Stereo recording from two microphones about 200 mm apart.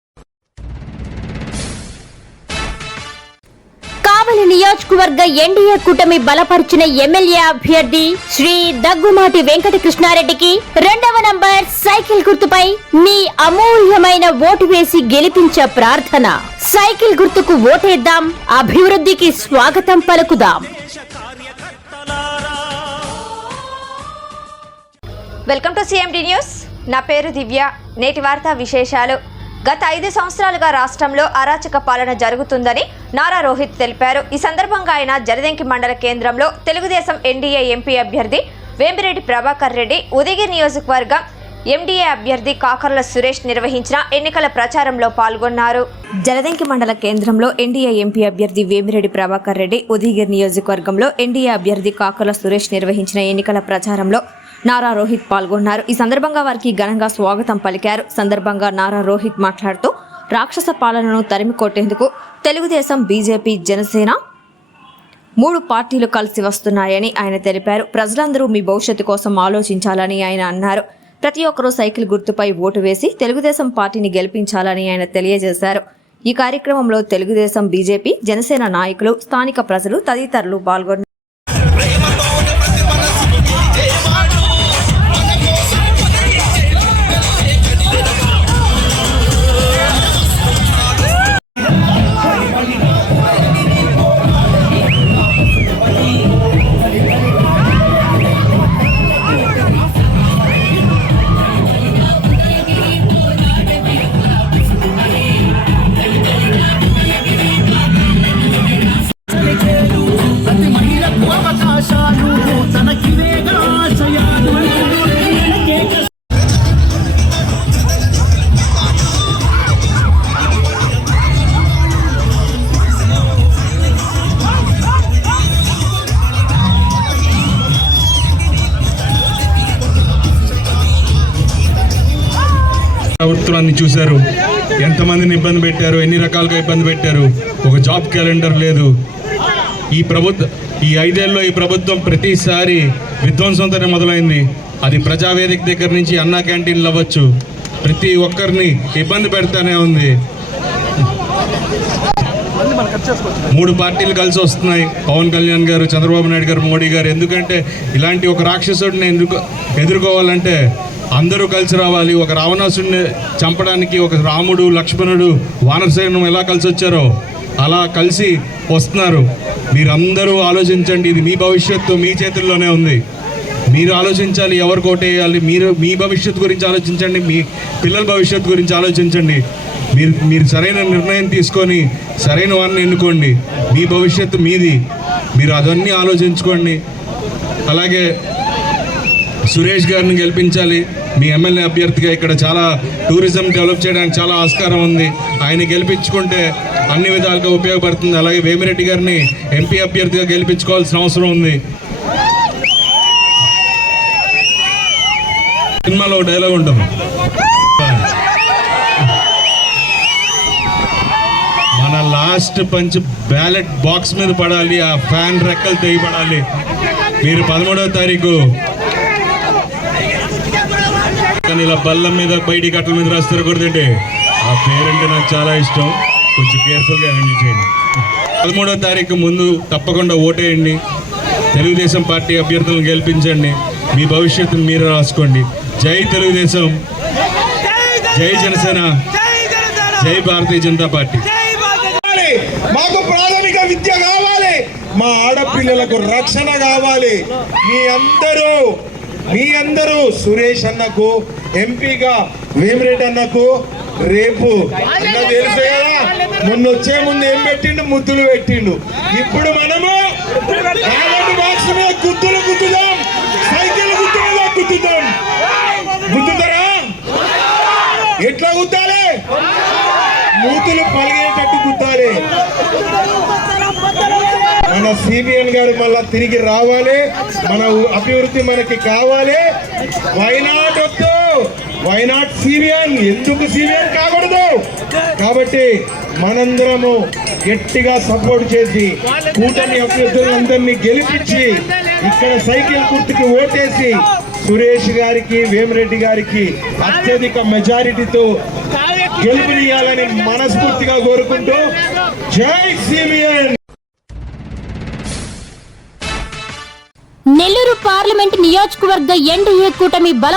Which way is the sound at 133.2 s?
10° left (ahead or behind).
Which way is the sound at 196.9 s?
50° right (ahead or behind).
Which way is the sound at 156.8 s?
5° left (ahead or behind).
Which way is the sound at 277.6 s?
55° right (ahead or behind).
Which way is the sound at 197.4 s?
10° left (ahead or behind).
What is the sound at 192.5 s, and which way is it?
A man's voice, 15° right (ahead or behind).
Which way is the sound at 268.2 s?
40° right (ahead or behind).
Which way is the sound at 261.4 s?
35° right (ahead or behind).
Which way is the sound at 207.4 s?
10° left (ahead or behind).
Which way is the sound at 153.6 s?
10° right (ahead or behind).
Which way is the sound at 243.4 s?
45° right (ahead or behind).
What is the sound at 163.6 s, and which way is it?
A man's voice, 10° left (ahead or behind).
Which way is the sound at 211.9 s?
10° right (ahead or behind).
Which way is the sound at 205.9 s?
15° right (ahead or behind).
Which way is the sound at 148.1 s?
10° right (ahead or behind).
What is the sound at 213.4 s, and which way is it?
A man's voice, 10° right (ahead or behind).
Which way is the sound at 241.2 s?
15° left (ahead or behind).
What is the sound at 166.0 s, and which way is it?
A man's voice, 10° right (ahead or behind).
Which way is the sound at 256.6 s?
45° right (ahead or behind).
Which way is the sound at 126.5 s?
15° right (ahead or behind).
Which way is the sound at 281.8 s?
55° right (ahead or behind).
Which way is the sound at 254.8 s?
50° left (ahead or behind).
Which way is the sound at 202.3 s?
45° right (ahead or behind).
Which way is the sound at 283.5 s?
50° right (ahead or behind).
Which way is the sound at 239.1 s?
15° left (ahead or behind).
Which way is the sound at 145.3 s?
10° left (ahead or behind).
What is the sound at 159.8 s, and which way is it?
A man's voice, 15° right (ahead or behind).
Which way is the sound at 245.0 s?
40° right (ahead or behind).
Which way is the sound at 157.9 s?
15° right (ahead or behind).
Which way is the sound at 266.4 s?
45° right (ahead or behind).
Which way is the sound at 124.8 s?
20° left (ahead or behind).